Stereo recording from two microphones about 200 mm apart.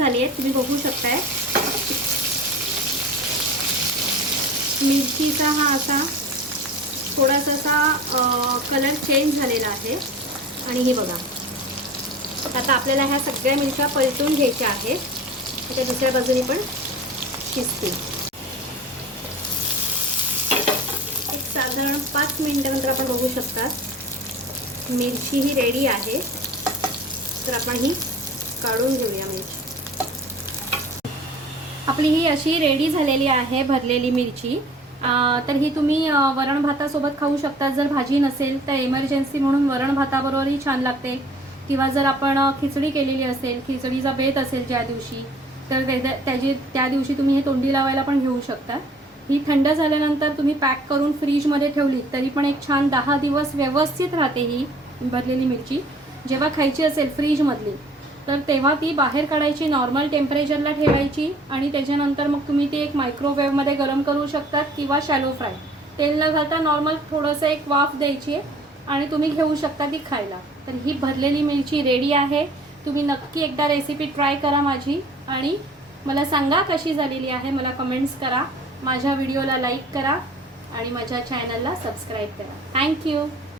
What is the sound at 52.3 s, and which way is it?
A woman's voice, 20° right (ahead or behind).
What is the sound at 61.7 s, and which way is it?
A woman's voice, 25° right (ahead or behind).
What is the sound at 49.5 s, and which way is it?
A woman's voice, 20° right (ahead or behind).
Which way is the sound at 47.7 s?
15° right (ahead or behind).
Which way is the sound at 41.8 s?
15° right (ahead or behind).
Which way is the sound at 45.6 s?
15° right (ahead or behind).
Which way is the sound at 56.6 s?
15° right (ahead or behind).